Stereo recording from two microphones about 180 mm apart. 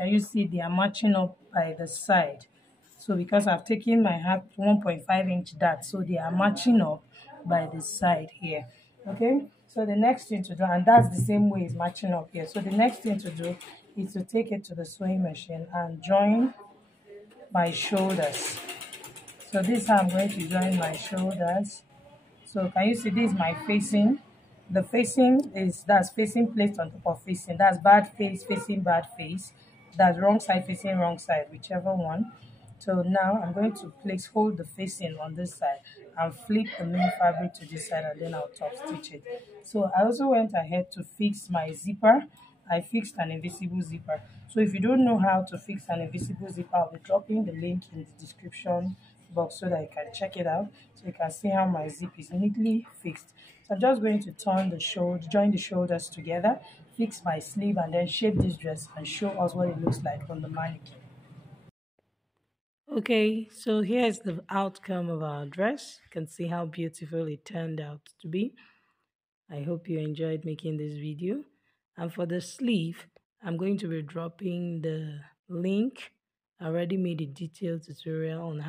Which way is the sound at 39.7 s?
15° left (ahead or behind).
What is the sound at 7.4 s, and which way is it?
Speech, 20° left (ahead or behind).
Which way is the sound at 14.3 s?
15° left (ahead or behind).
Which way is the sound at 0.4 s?
20° left (ahead or behind).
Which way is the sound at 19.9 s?
15° left (ahead or behind).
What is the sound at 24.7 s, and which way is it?
Speech, 15° left (ahead or behind).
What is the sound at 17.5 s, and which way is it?
Speech, 15° left (ahead or behind).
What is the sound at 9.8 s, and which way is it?
Speech, 20° left (ahead or behind).